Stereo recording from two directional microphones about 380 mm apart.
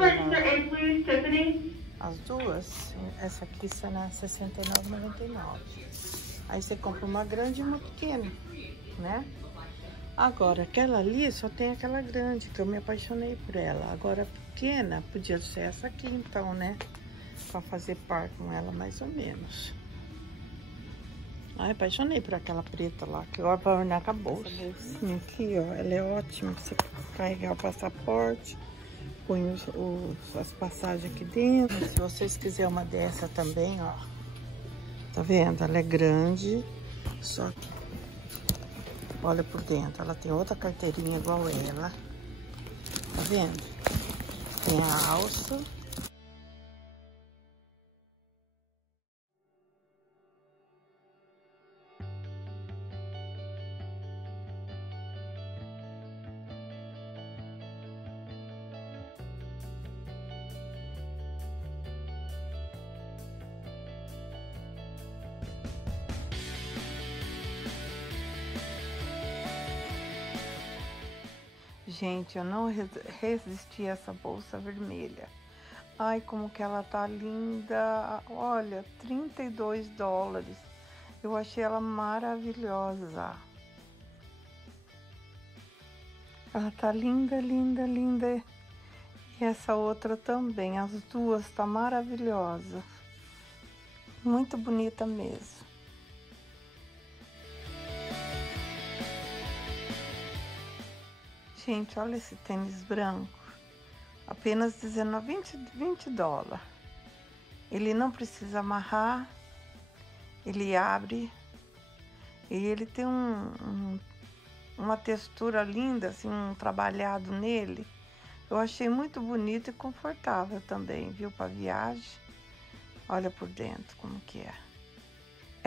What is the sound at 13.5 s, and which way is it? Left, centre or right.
Speech, right.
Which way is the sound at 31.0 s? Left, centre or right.
Centre.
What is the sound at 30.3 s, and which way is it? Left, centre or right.
Speech, centre.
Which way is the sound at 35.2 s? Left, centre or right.
Right.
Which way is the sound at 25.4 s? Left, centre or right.
Centre.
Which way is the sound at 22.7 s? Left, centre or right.
Centre.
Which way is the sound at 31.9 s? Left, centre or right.
Centre.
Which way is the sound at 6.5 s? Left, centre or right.
Centre.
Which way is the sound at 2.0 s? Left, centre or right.
Centre.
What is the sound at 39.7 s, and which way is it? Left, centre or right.
Speech, centre.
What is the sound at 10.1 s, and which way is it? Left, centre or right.
A woman's voice, centre.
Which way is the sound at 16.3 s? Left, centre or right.
Centre.